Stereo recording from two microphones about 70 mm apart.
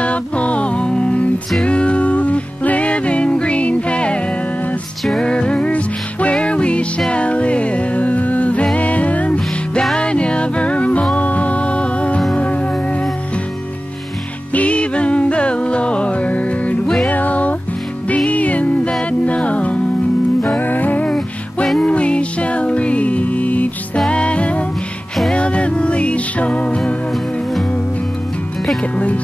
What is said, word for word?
of home to live in green pastures where we shall live and die nevermore. Even the Lord will be in that number when we shall reach that heavenly shore. Pick it loose.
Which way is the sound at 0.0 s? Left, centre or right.
Centre.